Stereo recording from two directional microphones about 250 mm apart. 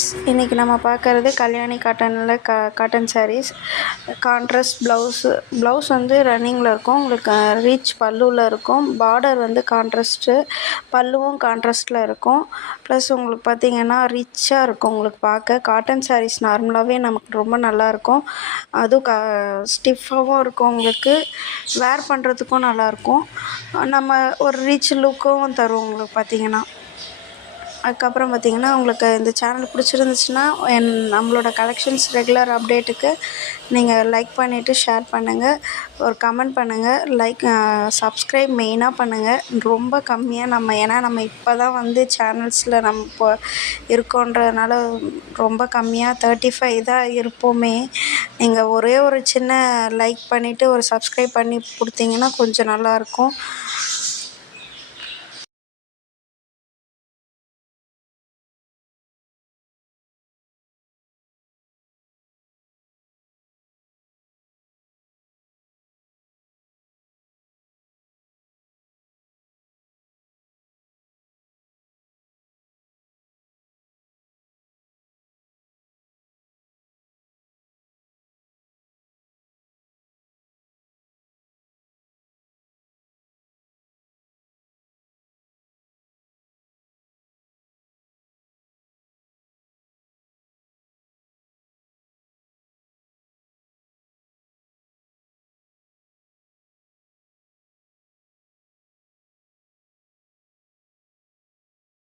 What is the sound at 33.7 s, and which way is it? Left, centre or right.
Speech, left.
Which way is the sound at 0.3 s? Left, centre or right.
Left.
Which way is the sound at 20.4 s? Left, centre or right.
Left.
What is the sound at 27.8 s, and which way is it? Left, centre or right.
Speech, left.